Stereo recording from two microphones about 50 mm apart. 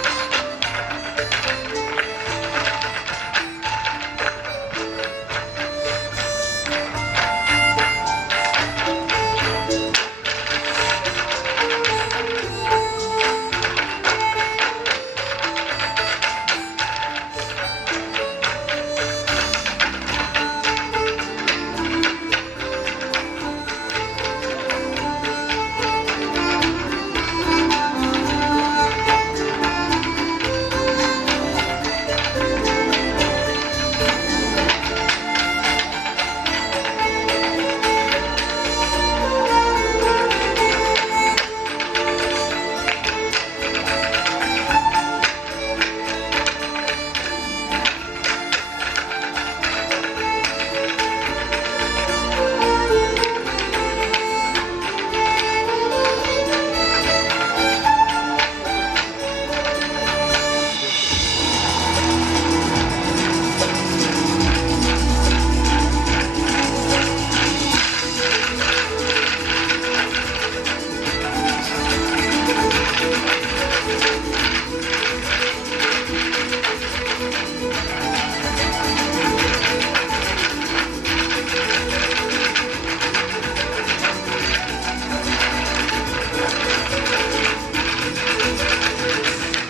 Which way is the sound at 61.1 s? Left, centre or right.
Left.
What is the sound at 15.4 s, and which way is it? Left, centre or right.
Music, left.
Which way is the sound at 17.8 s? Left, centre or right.
Left.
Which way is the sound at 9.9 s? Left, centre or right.
Left.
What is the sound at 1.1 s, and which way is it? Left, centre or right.
Music, left.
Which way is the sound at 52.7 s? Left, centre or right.
Left.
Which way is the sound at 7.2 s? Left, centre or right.
Left.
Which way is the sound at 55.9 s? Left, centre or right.
Left.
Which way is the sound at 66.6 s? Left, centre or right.
Left.